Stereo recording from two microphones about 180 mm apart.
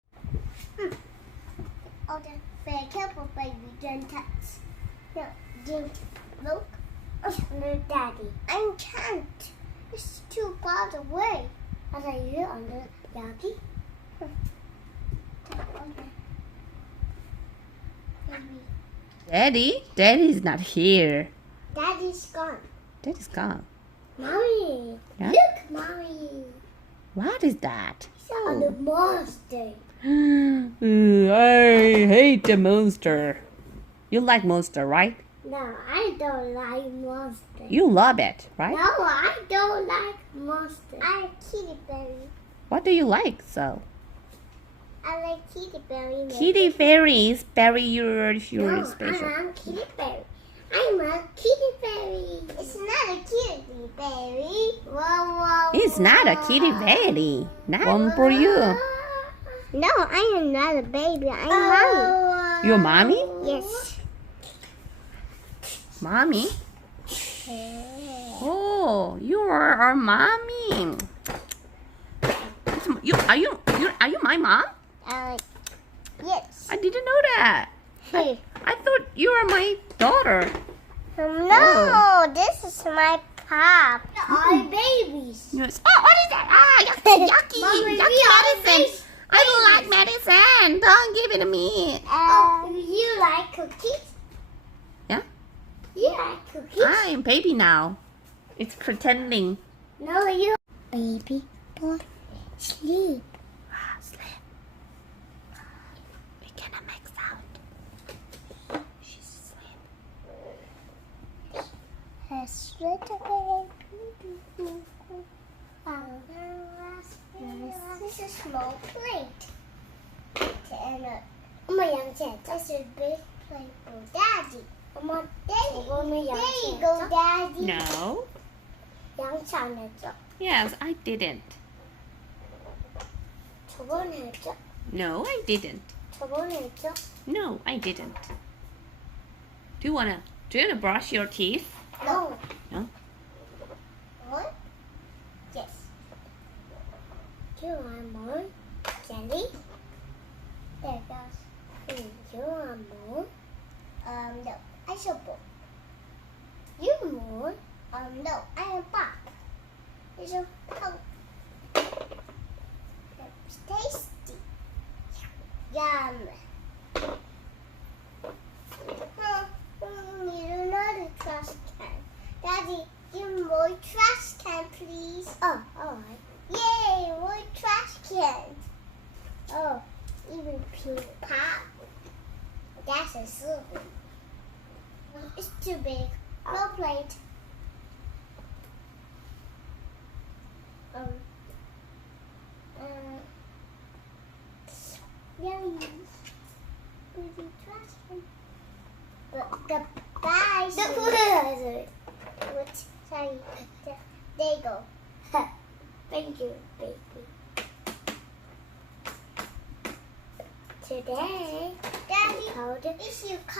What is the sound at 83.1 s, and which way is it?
A child's voice, 10° left (ahead or behind).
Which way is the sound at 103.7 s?
40° right (ahead or behind).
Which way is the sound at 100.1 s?
10° left (ahead or behind).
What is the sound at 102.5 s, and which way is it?
A child's voice, 65° left (ahead or behind).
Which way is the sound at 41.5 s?
50° right (ahead or behind).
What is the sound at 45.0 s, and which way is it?
A woman's voice, 20° right (ahead or behind).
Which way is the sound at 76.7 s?
Centre (ahead or behind).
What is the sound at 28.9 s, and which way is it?
A child's voice, 15° left (ahead or behind).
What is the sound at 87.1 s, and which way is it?
A child's voice, 15° right (ahead or behind).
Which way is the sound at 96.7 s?
20° right (ahead or behind).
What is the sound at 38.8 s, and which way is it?
A child's voice, 25° left (ahead or behind).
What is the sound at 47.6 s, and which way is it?
Speech, 15° right (ahead or behind).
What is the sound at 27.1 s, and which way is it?
A child's voice, 20° right (ahead or behind).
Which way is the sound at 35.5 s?
25° left (ahead or behind).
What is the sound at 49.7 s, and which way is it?
A child's voice, 20° left (ahead or behind).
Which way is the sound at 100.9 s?
40° left (ahead or behind).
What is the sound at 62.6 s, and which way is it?
A child's voice, 10° right (ahead or behind).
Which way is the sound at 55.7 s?
15° right (ahead or behind).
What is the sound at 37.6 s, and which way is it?
Speech, 15° right (ahead or behind).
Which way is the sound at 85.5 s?
25° right (ahead or behind).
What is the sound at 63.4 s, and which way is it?
Speech, centre (ahead or behind).